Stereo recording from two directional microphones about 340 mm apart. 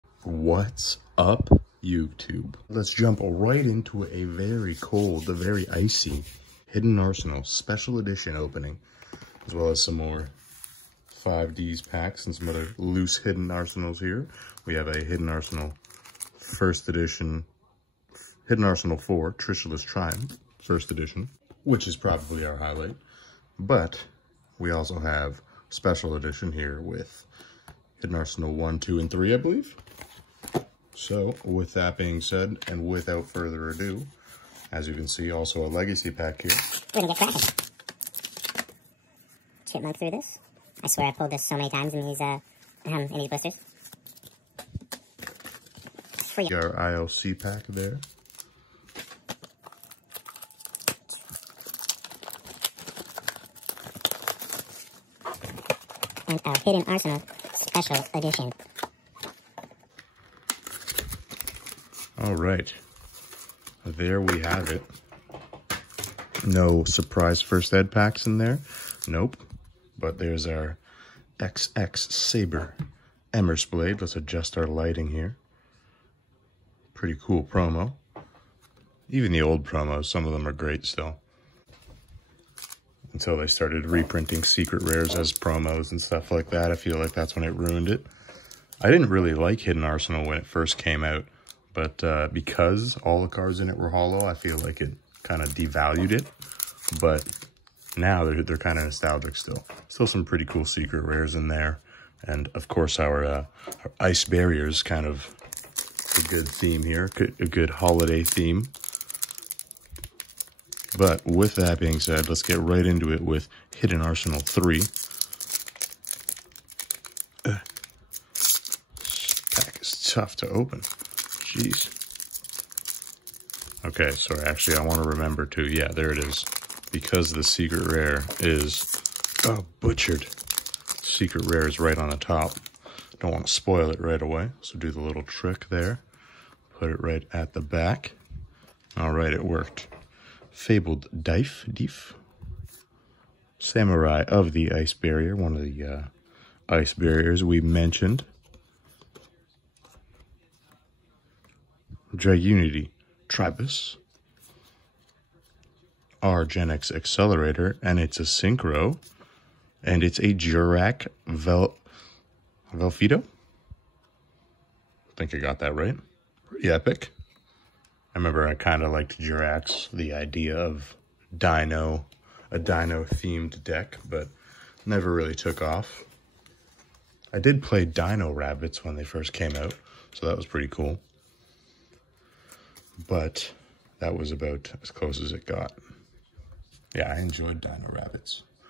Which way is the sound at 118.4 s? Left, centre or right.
Centre.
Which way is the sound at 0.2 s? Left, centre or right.
Centre.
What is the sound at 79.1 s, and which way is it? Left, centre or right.
Speech, centre.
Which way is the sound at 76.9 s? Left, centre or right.
Centre.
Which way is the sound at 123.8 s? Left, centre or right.
Centre.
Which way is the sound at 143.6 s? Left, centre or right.
Centre.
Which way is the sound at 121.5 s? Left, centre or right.
Centre.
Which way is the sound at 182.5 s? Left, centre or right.
Centre.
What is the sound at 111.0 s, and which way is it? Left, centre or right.
Speech, centre.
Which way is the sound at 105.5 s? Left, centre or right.
Centre.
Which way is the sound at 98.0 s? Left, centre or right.
Centre.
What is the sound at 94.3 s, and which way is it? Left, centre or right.
Speech, centre.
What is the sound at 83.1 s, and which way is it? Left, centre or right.
Speech, centre.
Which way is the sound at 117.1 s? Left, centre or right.
Centre.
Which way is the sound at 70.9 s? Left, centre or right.
Centre.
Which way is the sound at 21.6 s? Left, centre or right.
Centre.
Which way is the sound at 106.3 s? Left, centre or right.
Centre.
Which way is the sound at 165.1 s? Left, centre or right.
Centre.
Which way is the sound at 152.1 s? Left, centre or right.
Centre.